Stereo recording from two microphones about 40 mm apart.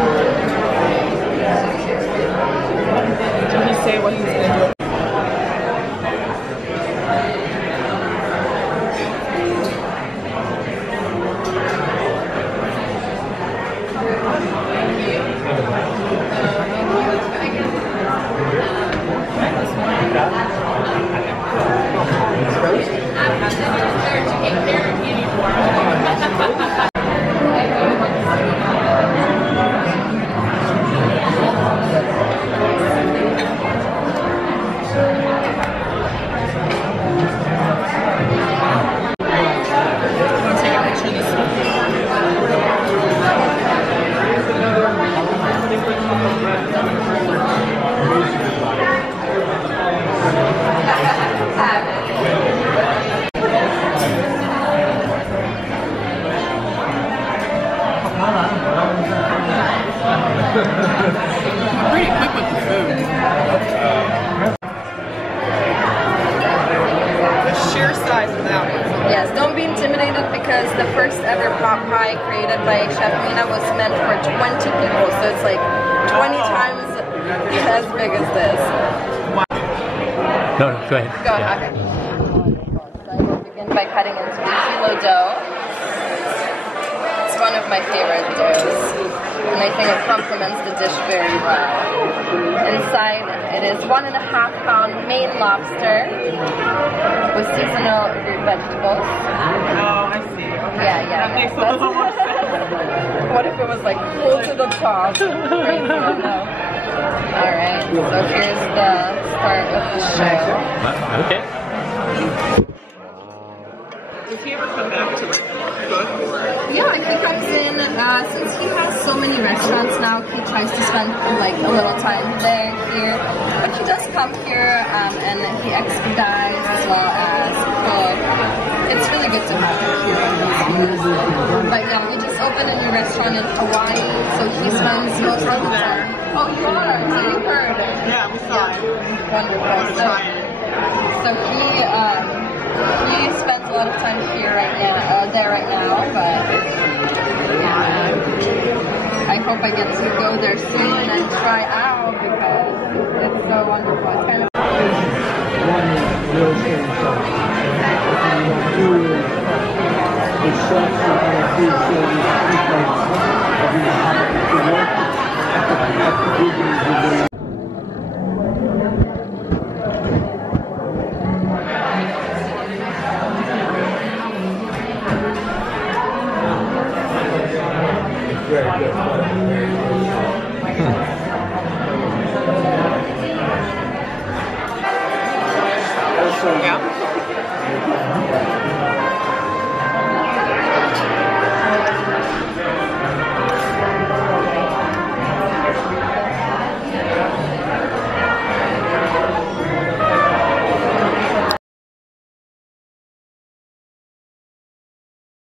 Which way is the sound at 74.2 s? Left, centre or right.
Centre.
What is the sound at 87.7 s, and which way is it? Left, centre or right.
Speech, right.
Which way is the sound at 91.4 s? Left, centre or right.
Right.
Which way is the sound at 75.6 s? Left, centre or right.
Centre.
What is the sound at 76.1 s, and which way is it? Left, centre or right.
A woman's voice, centre.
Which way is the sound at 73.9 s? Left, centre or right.
Centre.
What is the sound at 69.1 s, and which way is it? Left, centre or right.
A woman's voice, left.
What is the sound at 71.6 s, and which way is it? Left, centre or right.
Speech, centre.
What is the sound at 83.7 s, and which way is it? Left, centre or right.
Chatter, right.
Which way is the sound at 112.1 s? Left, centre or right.
Centre.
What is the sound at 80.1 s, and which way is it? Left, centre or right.
Speech, centre.